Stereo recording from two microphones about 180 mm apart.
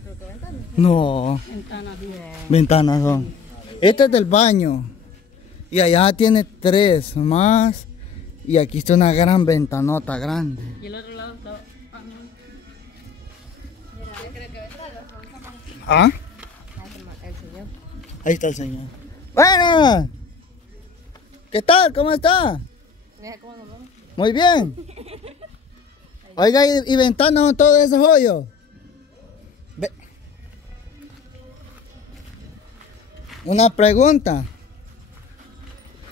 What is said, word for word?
No. Ventanas bien. Ventanas son. Este es del baño. Y allá tiene tres más. Y aquí está una gran ventanota grande. Y el otro lado está... Ah, no. Mira, ¿qué cree que ventanas son? ¿Ah? El señor. Ahí está el señor. Bueno. ¿Qué tal? ¿Cómo está? ¿Cómo nos vamos? Muy bien. Oiga, ¿y, y ventanas son todos esos hoyos? Ve. Una pregunta.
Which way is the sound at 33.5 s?
35° left (ahead or behind).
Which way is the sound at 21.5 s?
30° left (ahead or behind).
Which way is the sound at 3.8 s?
30° left (ahead or behind).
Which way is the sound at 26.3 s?
20° left (ahead or behind).